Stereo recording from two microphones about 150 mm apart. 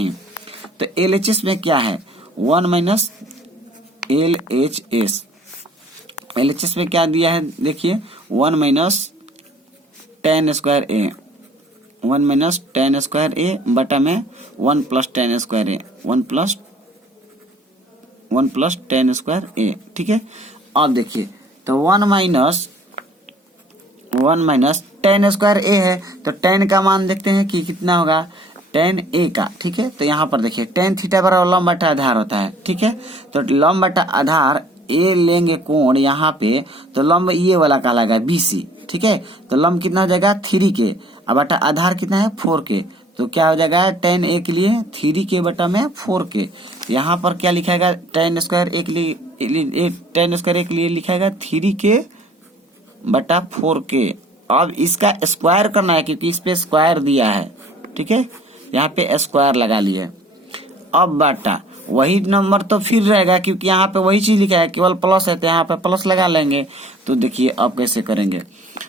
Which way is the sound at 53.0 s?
45° right (ahead or behind).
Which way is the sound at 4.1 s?
40° right (ahead or behind).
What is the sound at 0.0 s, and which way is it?
Speech, 40° right (ahead or behind).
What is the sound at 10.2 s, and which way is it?
Speech, 45° right (ahead or behind).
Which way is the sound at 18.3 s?
50° right (ahead or behind).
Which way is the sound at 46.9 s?
40° right (ahead or behind).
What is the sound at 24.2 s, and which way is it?
Speech, 45° right (ahead or behind).